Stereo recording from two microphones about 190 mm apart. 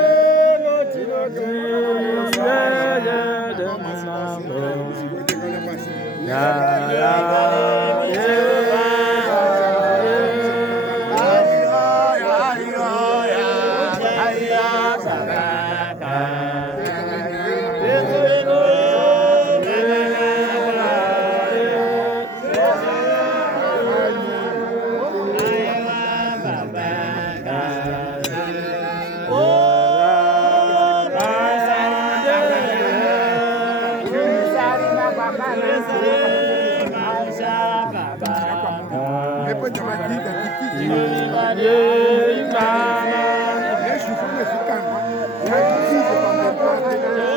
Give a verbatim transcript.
Depois de uma dica,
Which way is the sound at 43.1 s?
20° right (ahead or behind).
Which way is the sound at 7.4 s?
15° left (ahead or behind).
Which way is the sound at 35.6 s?
65° right (ahead or behind).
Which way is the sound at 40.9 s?
25° right (ahead or behind).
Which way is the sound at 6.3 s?
5° left (ahead or behind).